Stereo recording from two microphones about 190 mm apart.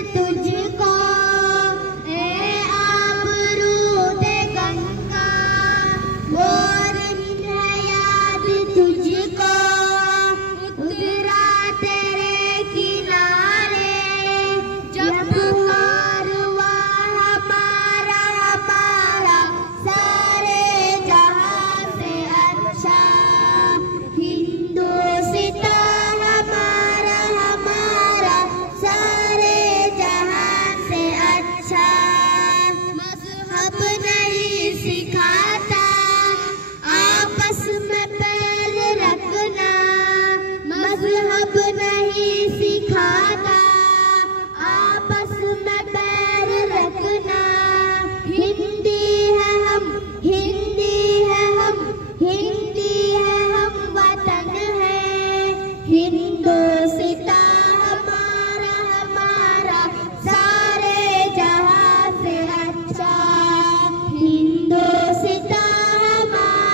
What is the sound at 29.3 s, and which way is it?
Music, 45° right (ahead or behind).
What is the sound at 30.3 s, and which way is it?
Child singing, 50° right (ahead or behind).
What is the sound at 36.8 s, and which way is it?
Music, 50° right (ahead or behind).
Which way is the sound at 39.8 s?
45° right (ahead or behind).